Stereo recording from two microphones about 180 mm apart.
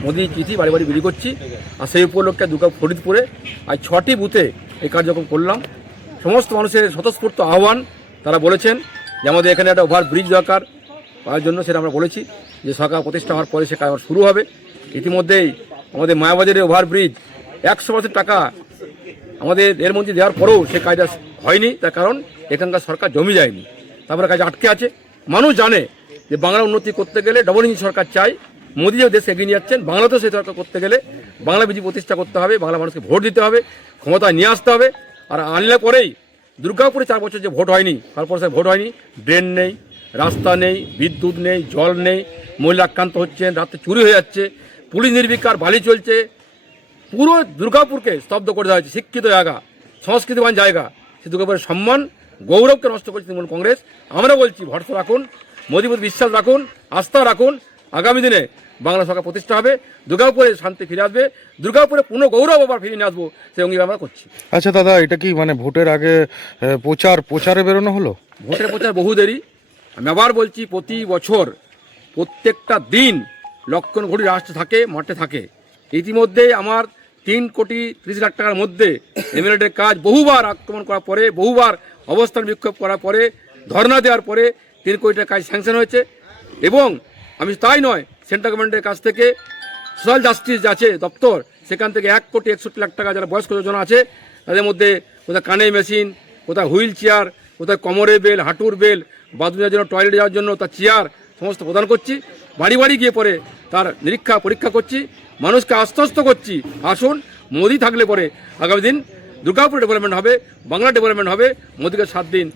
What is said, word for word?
মোদির চিঠি বাড়ি বাড়ি বিলি করছি। আর সেই উপলক্ষে দুর্গা ফরিদপুরে আজ ছটি বুথে এই কার্যক্রম করলাম। সমস্ত মানুষের স্বতঃস্ফূর্ত আহ্বান, তারা বলেছেন যে আমাদের এখানে একটা ওভার ব্রিজ দরকার, তার জন্য সেটা আমরা বলেছি যে সরকার প্রতিষ্ঠা হওয়ার পরে সে কাজ শুরু হবে। ইতিমধ্যেই আমাদের মায়াবাজারের ওভার ব্রিজ একশো পার্সেন্ট টাকা আমাদের রেলমন্ত্রী দেওয়ার পরেও সে কাজটা হয়নি, তার কারণ এখানকার সরকার জমি যায়নি, তারপরে কাজ আটকে আছে। মানুষ জানে যে বাংলার উন্নতি করতে গেলে ডবল ইঞ্জিন সরকার চাই। মোদী যে দেশ এগিয়ে নিয়ে যাচ্ছেন, বাংলাতেও সেই সরকার করতে গেলে বাংলা বিজেপি প্রতিষ্ঠা করতে হবে, বাংলা মানুষকে ভোট দিতে হবে, ক্ষমতায় নিয়ে আসতে হবে। আর আনলে পরেই দুর্গাপুরে চার বছর যে ভোট হয়নি, কর্পোরেশনে ভোট হয়নি, ড্রেন নেই, রাস্তা নেই, বিদ্যুৎ নেই, জল নেই, মহিলা আক্রান্ত হচ্ছেন, রাতে চুরি হয়ে যাচ্ছে, পুলিশ নির্বিকার, বালি চলছে, পুরো দুর্গাপুরকে স্তব্ধ করে দেওয়া হয়েছে। শিক্ষিত জায়গা, সংস্কৃতিবান জায়গা, সে দুর্গাপুরের সম্মান গৌরবকে নষ্ট করছে তৃণমূল কংগ্রেস। আমরা বলছি ভরসা রাখুন, মোদীর প্রতি বিশ্বাস রাখুন, আস্থা রাখুন, আগামী দিনে বাংলা সরকার প্রতিষ্ঠা হবে, দুর্গাপুরে শান্তি ফিরে আসবে, দুর্গাপুরে পুনঃ গৌরব আবার ফিরে নিয়ে আসবো, সেই অঙ্গীকার আমরা করছি। আচ্ছা দাদা, এটা কি মানে ভোটের আগে প্রচার প্রচারে বেরোনো হলো? ভোটের প্রচার বহু দেরি। আমি আবার বলছি, প্রতি বছর প্রত্যেকটা দিন লক্ষণ ঘড়ি রাষ্ট্র থাকে, মাঠে থাকে। ইতিমধ্যে আমার তিন কোটি ত্রিশ লাখ টাকার মধ্যে এমএলএর কাজ বহুবার আক্রমণ করার পরে, বহুবার অবস্থান বিক্ষোভ করার পরে, ধর্ণা দেওয়ার পরে তিন কোটি টাকার কাজ স্যাংশন হয়েছে। এবং আমি তাই নয়, সেন্ট্রাল গভর্নমেন্টের কাছ থেকে সোশ্যাল জাস্টিস যে আছে দপ্তর, সেখান থেকে এক কোটি একষট্টি লাখ টাকা যারা বয়স্ক যোজনা আছে তাদের মধ্যে কোথায় কানে মেশিন, কোথায় হুইল চেয়ার, কোথায় কোমরের বেল, হাঁটুর বেল, বাথরুমের জন্য, টয়লেটে যাওয়ার জন্য তার চেয়ার সমস্ত প্রদান করছি। বাড়ি বাড়ি গিয়ে পরে তার নিরীক্ষা পরীক্ষা করছি, মানুষকে আশ্বস্ত করছি, আসুন মোদি থাকলে পরে আগামী দিন দুর্গাপুর ডেভেলপমেন্ট হবে, বাংলা ডেভেলপমেন্ট হবে, মোদিকে সাত দিন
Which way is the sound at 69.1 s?
10° left (ahead or behind).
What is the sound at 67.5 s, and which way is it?
Speech, 20° left (ahead or behind).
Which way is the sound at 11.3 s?
10° left (ahead or behind).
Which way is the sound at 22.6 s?
10° left (ahead or behind).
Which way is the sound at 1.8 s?
10° left (ahead or behind).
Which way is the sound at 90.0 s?
Centre (ahead or behind).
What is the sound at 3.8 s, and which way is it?
Speech, 10° left (ahead or behind).